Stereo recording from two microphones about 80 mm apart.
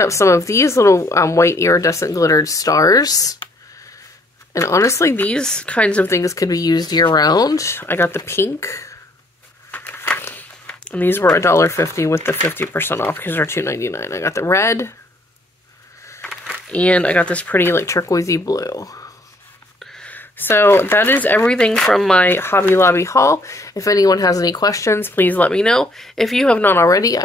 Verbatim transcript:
Some of these little um, white iridescent glittered stars. And honestly, these kinds of things could be used year-round. I got the pink. And these were a dollar fifty with the fifty percent off because they're two ninety-nine. I got the red. And I got this pretty, like, turquoisey blue. So that is everything from my Hobby Lobby haul. If anyone has any questions, please let me know. If you have not already,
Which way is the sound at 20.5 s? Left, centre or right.
Left.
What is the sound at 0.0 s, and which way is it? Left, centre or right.
Speech, left.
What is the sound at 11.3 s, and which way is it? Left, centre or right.
Speech, left.